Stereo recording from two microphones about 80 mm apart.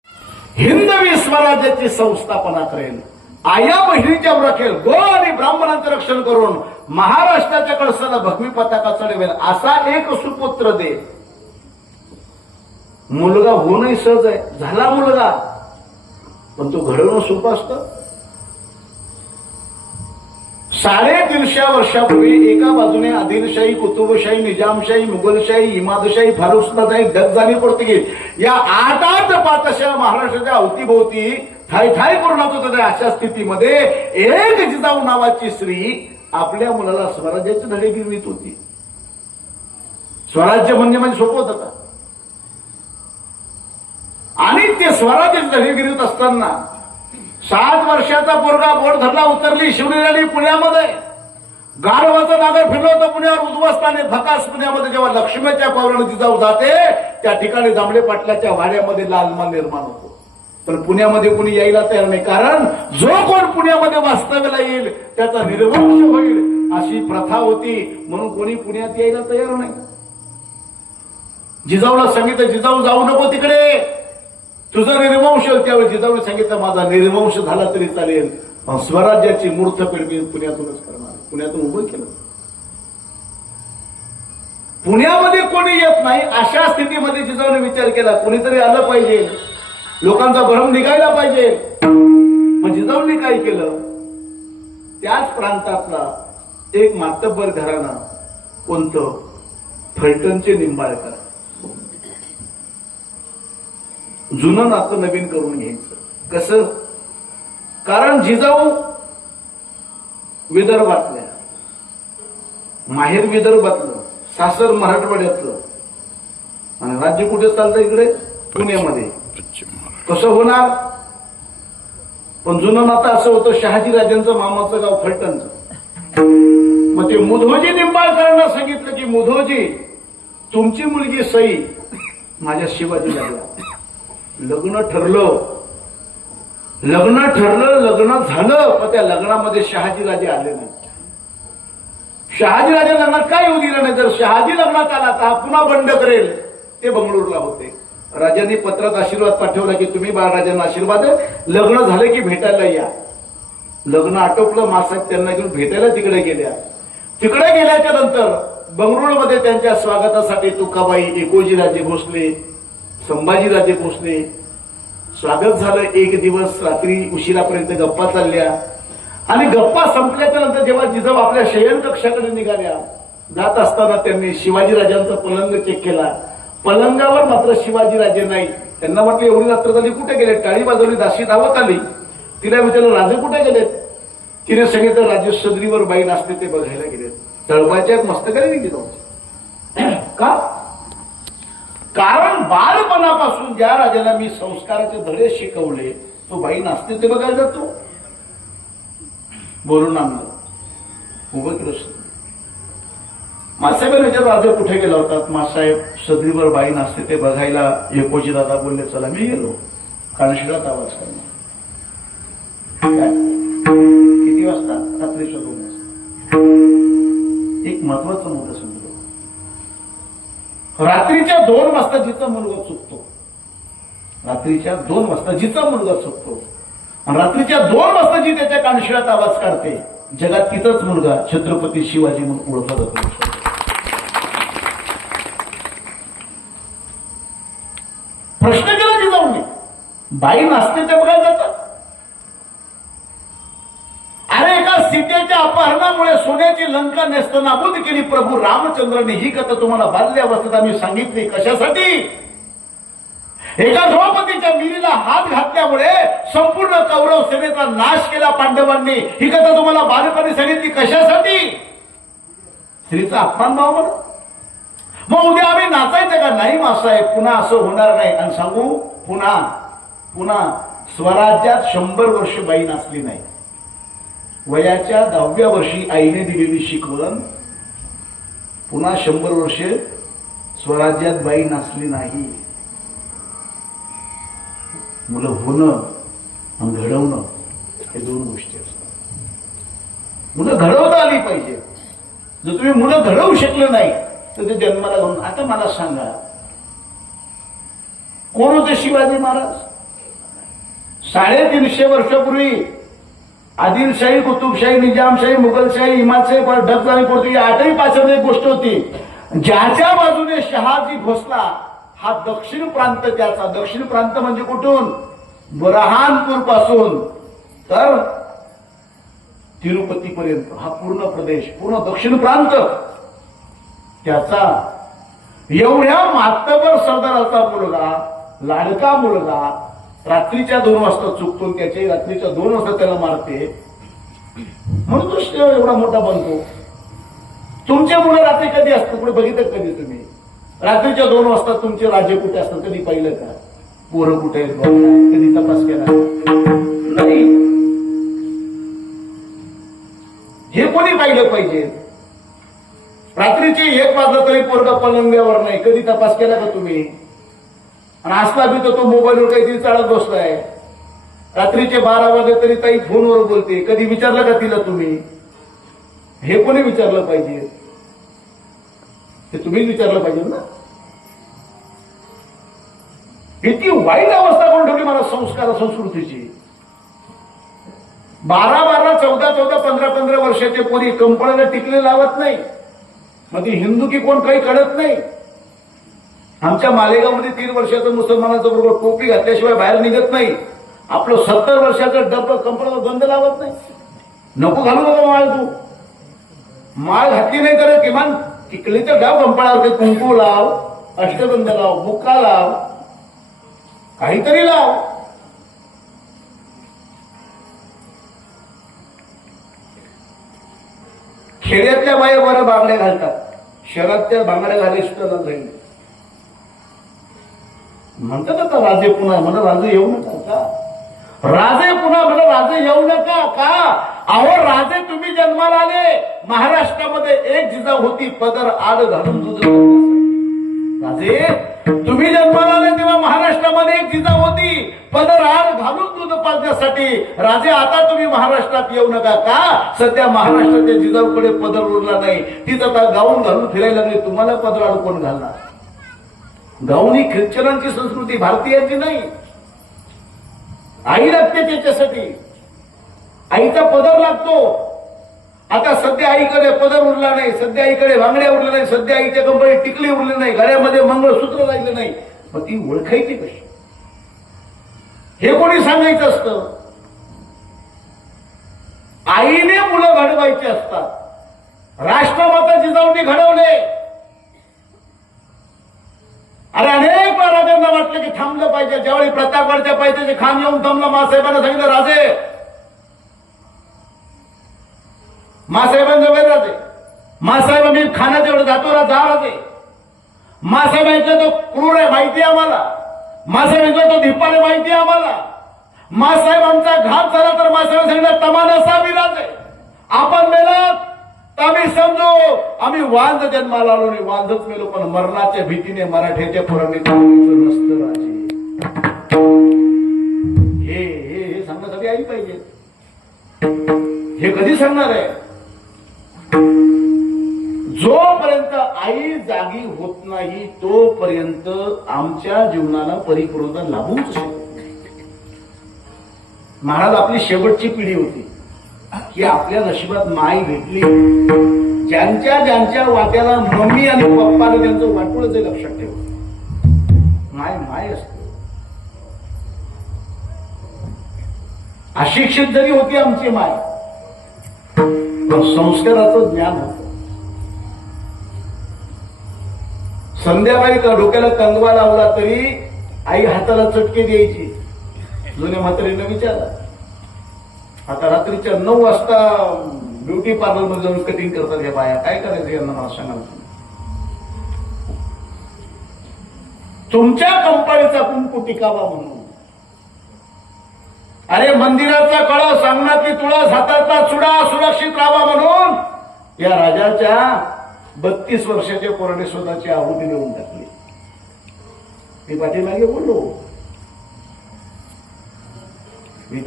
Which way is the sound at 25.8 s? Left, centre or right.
Left.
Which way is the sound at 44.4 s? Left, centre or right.
Left.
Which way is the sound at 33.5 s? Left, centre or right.
Left.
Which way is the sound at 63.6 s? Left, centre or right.
Left.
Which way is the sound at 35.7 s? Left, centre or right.
Left.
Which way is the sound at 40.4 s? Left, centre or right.
Left.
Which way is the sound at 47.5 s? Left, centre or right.
Left.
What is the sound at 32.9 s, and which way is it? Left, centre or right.
A man's voice, left.